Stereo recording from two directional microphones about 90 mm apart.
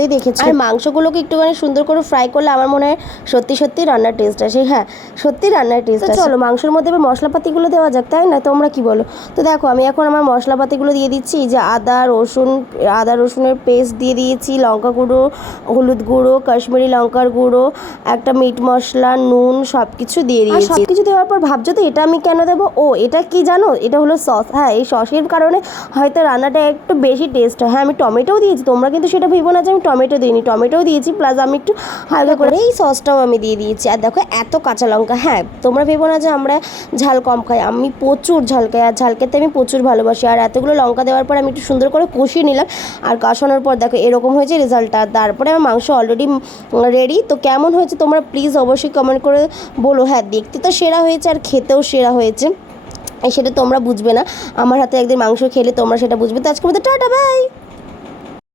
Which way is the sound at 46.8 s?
35° left (ahead or behind).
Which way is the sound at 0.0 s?
35° left (ahead or behind).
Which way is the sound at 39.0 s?
35° left (ahead or behind).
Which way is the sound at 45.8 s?
20° left (ahead or behind).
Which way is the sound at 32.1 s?
35° left (ahead or behind).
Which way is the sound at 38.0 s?
25° left (ahead or behind).